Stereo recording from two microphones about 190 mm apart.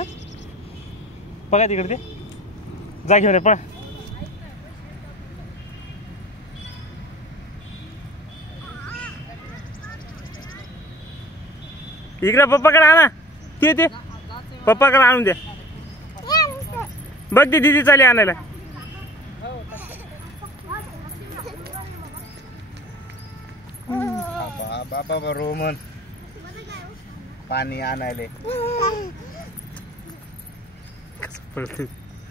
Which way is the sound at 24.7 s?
65° left (ahead or behind).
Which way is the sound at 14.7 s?
10° left (ahead or behind).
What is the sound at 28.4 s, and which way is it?
Speech, 35° left (ahead or behind).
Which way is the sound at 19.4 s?
70° left (ahead or behind).